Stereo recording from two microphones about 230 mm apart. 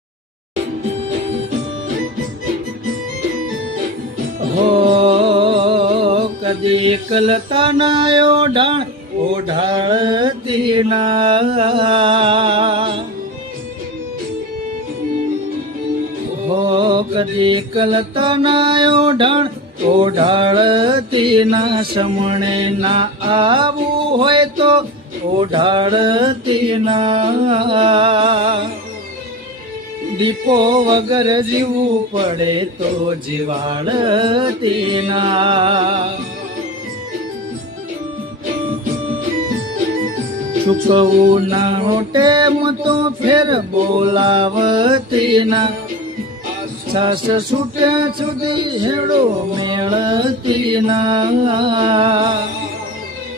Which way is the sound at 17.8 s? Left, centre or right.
Right.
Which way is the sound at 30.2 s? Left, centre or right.
Centre.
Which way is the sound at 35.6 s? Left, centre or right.
Right.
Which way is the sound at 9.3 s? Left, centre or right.
Right.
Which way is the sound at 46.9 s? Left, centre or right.
Right.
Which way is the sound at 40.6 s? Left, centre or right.
Right.